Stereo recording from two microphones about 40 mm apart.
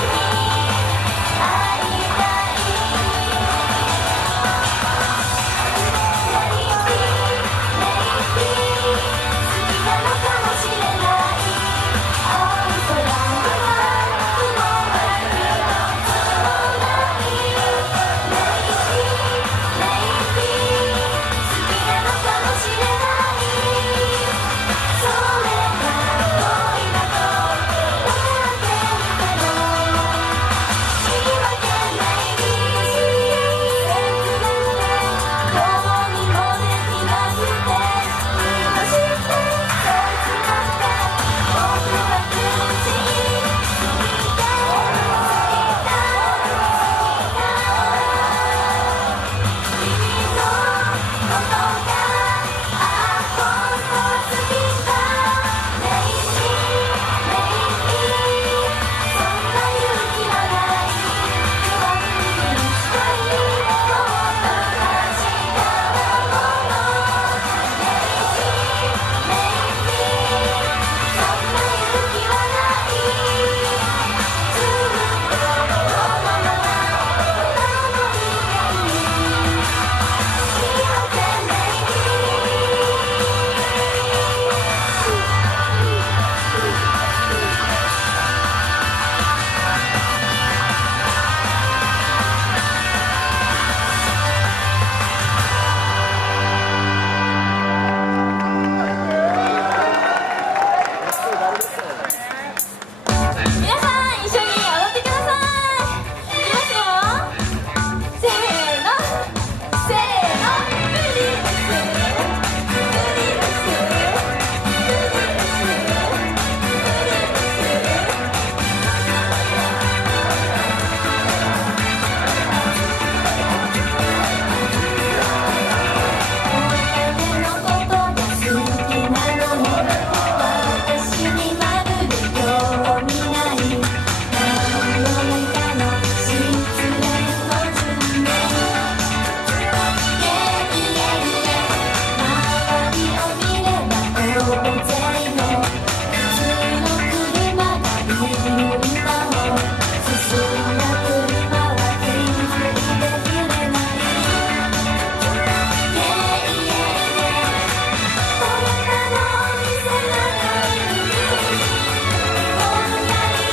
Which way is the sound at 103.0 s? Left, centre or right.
Left.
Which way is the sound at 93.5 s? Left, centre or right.
Left.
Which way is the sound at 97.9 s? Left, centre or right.
Centre.